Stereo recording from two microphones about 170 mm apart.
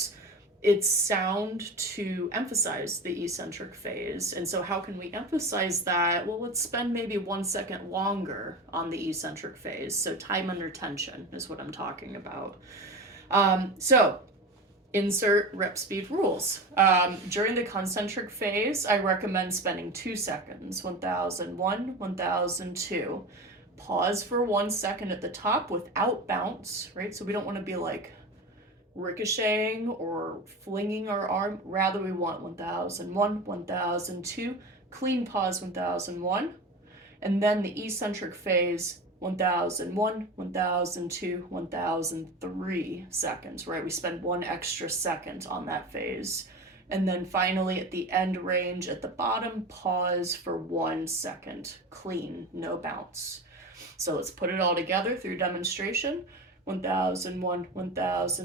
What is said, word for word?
its sound to emphasize the eccentric phase. And so how can we emphasize that? Well, let's spend maybe one second longer on the eccentric phase. So time under tension is what I'm talking about. Um, so insert rep speed rules. Um, during the concentric phase, I recommend spending two seconds, one thousand one, one thousand two. Pause for one second at the top without bounce, right? So we don't want to be like ricocheting or flinging our arm. Rather, we want one thousand one, one thousand two, clean pause one thousand one, and then the eccentric phase one thousand one, one thousand two, one thousand three seconds, right? We spend one extra second on that phase. And then finally at the end range at the bottom, pause for one second, clean, no bounce. So let's put it all together through demonstration. one thousand one, one thousand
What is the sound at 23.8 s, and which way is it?
Speech, 15° right (ahead or behind).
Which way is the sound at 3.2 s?
20° right (ahead or behind).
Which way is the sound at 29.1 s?
15° right (ahead or behind).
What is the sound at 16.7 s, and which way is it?
Speech, 15° right (ahead or behind).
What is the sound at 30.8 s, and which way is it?
Speech, 15° right (ahead or behind).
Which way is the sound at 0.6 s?
15° right (ahead or behind).